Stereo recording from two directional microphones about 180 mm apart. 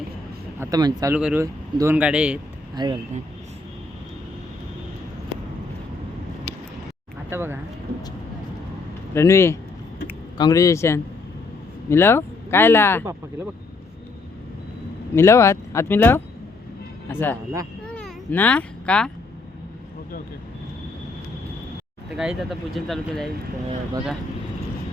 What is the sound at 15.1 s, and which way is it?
Speech, 15° left (ahead or behind).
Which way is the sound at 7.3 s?
15° right (ahead or behind).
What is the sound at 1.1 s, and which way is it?
Speech, 10° right (ahead or behind).